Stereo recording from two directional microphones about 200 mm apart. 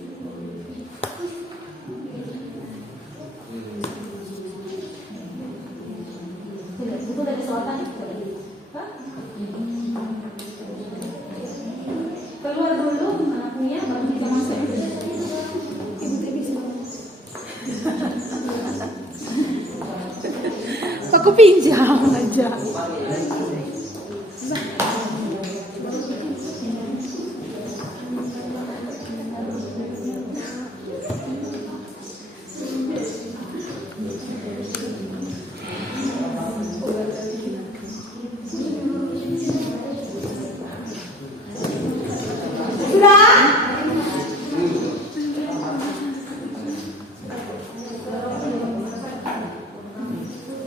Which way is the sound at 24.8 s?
10° right (ahead or behind).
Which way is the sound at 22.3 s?
10° left (ahead or behind).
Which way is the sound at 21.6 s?
15° right (ahead or behind).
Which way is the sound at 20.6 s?
55° right (ahead or behind).